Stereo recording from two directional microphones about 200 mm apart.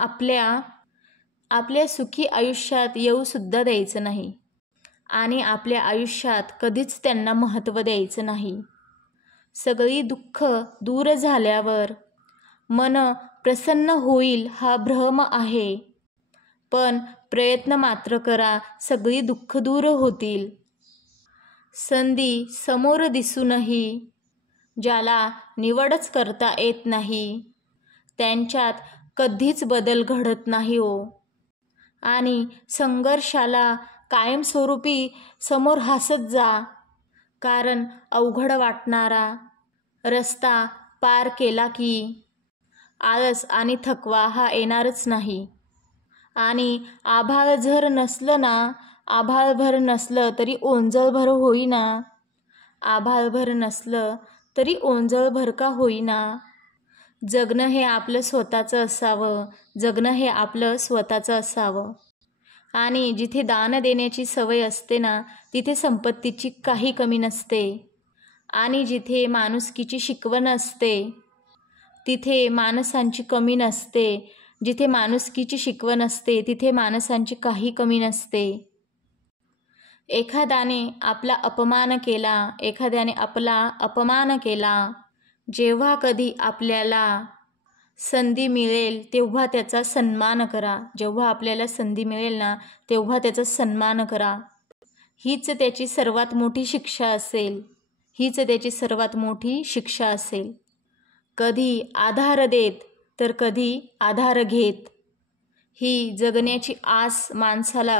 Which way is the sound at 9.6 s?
35° left (ahead or behind).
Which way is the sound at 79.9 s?
30° left (ahead or behind).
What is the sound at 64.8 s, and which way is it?
A woman's voice, 35° left (ahead or behind).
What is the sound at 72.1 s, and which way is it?
A woman's voice, 35° left (ahead or behind).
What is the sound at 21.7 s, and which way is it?
A woman's voice, 40° left (ahead or behind).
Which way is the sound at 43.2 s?
35° left (ahead or behind).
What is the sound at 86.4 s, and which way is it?
A woman's voice, 40° left (ahead or behind).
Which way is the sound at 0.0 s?
40° left (ahead or behind).